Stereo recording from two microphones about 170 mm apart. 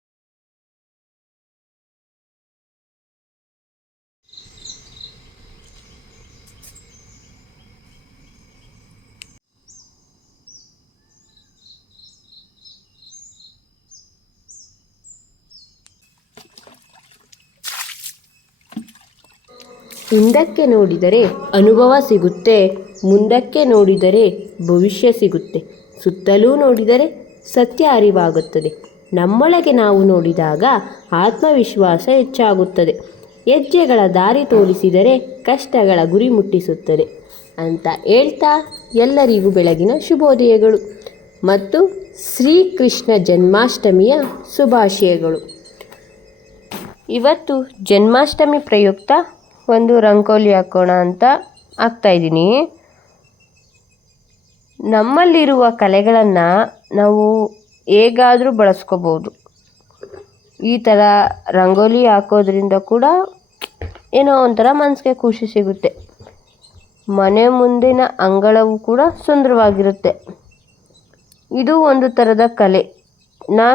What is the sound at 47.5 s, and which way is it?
A woman's voice, 30° left (ahead or behind).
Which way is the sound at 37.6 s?
25° left (ahead or behind).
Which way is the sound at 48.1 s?
20° left (ahead or behind).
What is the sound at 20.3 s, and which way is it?
A woman's voice, 20° left (ahead or behind).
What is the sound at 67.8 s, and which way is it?
Speech, 15° left (ahead or behind).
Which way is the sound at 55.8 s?
5° right (ahead or behind).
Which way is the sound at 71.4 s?
15° left (ahead or behind).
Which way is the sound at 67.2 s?
15° left (ahead or behind).